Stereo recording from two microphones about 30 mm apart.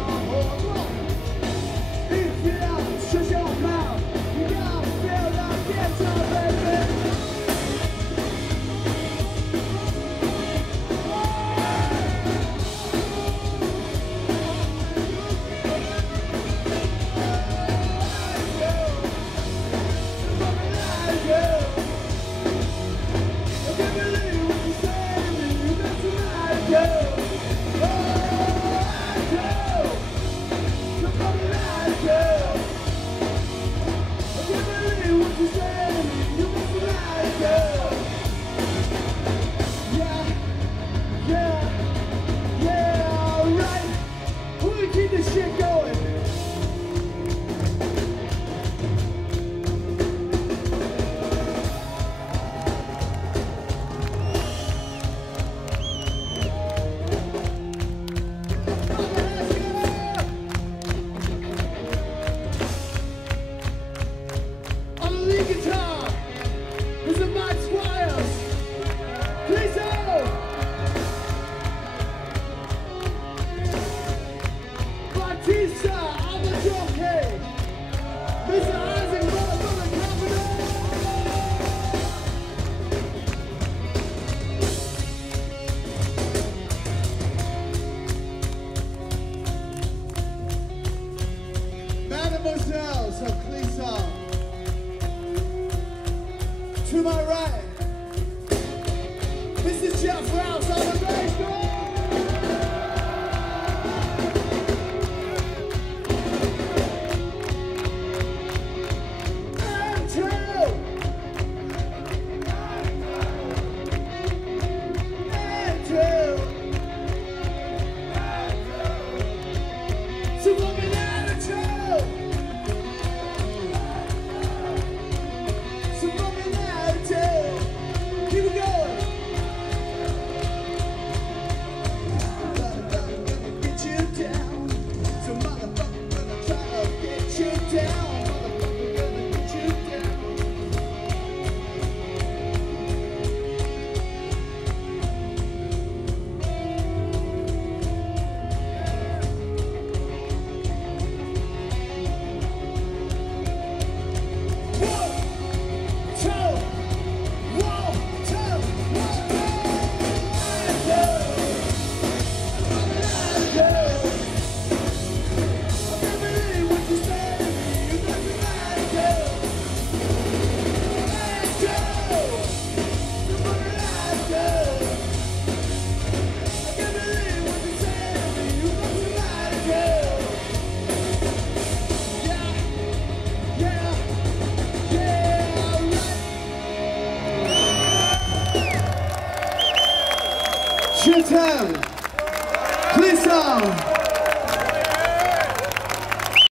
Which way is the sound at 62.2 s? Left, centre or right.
Centre.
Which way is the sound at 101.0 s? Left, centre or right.
Centre.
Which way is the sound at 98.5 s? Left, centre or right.
Centre.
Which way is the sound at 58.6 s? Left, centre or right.
Centre.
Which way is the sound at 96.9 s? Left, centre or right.
Centre.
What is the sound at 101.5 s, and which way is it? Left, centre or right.
Music, centre.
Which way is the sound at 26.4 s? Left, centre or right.
Centre.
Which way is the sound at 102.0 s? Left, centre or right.
Centre.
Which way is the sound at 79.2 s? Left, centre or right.
Centre.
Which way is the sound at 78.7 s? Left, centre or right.
Centre.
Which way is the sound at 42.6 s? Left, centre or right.
Centre.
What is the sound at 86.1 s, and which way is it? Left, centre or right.
Music, centre.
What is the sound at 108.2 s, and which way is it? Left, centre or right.
Music, centre.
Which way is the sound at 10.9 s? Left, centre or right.
Centre.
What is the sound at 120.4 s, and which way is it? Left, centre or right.
Music, centre.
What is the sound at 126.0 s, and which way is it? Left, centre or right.
Music, left.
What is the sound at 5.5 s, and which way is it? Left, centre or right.
Music, centre.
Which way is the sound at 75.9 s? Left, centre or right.
Centre.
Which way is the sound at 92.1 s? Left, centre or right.
Centre.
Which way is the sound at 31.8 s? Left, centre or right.
Centre.